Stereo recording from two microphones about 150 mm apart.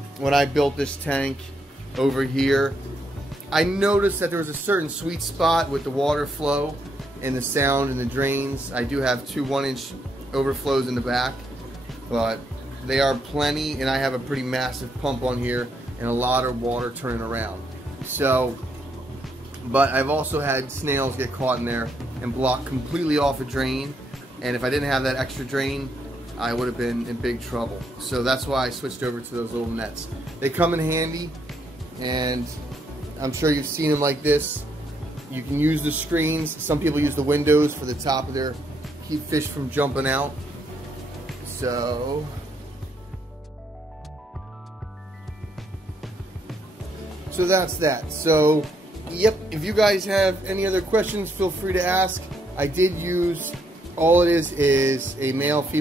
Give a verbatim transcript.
when I built this tank over here, I noticed that there was a certain sweet spot with the water flow and the sound and the drains. I do have two one inch overflows in the back, but they are plenty, and I have a pretty massive pump on here and a lot of water turning around. So, but I've also had snails get caught in there and block completely off a drain, and if I didn't have that extra drain, I would have been in big trouble. So that's why I switched over to those little nets. They come in handy, and I'm sure you've seen them like this. You can use the screens. Some people use the windows for the top of their, keep fish from jumping out. So So that's that. So, yep, if you guys have any other questions, feel free to ask. I did use, all it is is a male female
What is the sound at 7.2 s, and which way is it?
Speech, 15° right (ahead or behind).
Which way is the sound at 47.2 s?
15° right (ahead or behind).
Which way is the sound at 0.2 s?
Centre (ahead or behind).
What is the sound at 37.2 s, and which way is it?
Speech, 15° right (ahead or behind).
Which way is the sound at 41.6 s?
25° right (ahead or behind).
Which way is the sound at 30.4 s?
15° right (ahead or behind).